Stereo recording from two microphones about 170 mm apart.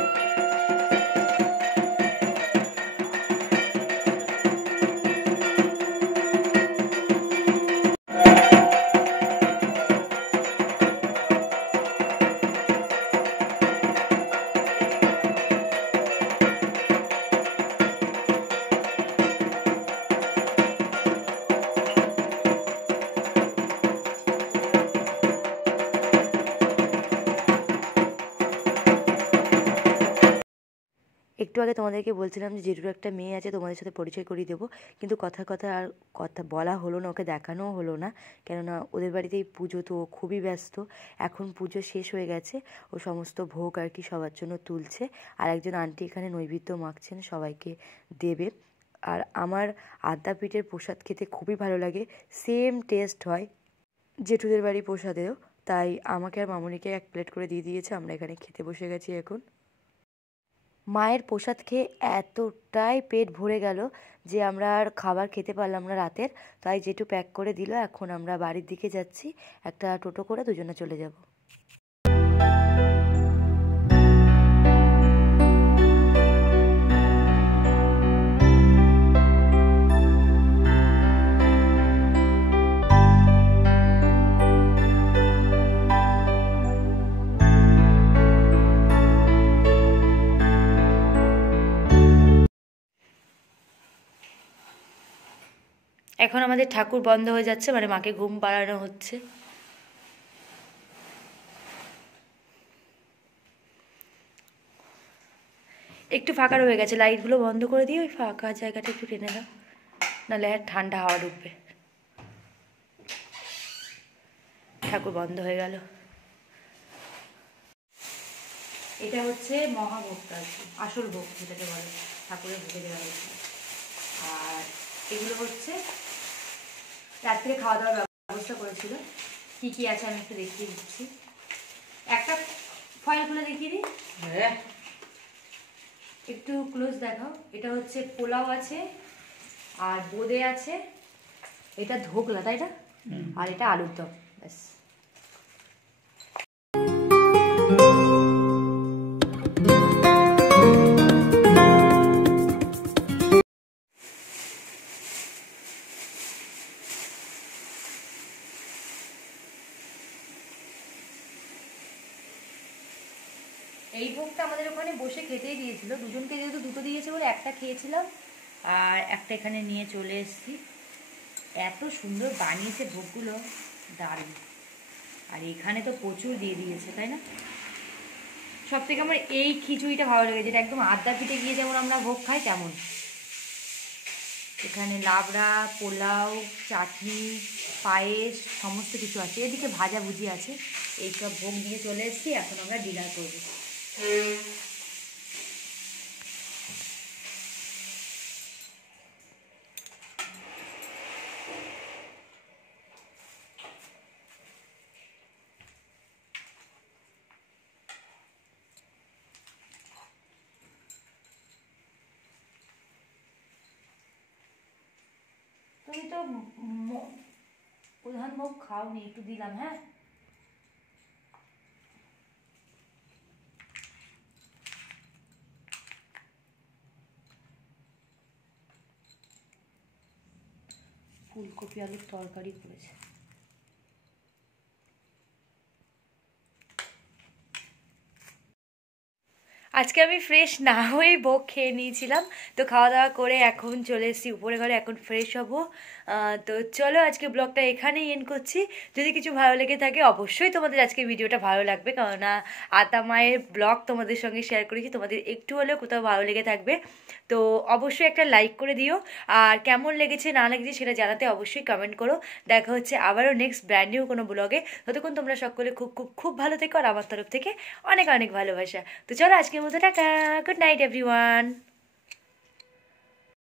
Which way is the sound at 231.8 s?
60° right (ahead or behind).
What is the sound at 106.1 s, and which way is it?
A woman's voice, 5° right (ahead or behind).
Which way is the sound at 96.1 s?
Centre (ahead or behind).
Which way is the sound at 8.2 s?
35° right (ahead or behind).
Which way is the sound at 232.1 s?
35° right (ahead or behind).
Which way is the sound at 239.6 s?
Centre (ahead or behind).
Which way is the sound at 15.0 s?
40° right (ahead or behind).